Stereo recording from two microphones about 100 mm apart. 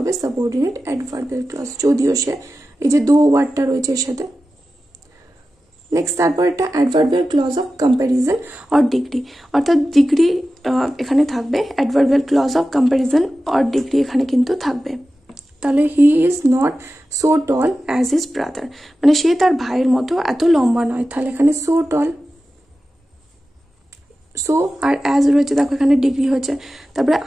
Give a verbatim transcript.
হবে subordinate adverbial clause, যদিও সে এই যে দো ওয়ার্ডটা রয়েছে এর সাথে। নেক্সট তারপর একটা adverbial clause of comparison or degree, অর্থাৎ ডিগ্রি এখানে থাকবে, adverbial clause of comparison or degree এখানে কিন্তু থাকবে। তাহলে he is not so tall as his brother, মানে সে তার ভাইয়ের মতো এত লম্বা নয়, তাহলে এখানে সো টল, সো আর অ্যাজ রয়েছে, দেখো এখানে ডিগ্রি হয়েছে। তারপরে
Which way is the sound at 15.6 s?
15° right (ahead or behind).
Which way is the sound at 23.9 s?
30° right (ahead or behind).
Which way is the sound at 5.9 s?
30° right (ahead or behind).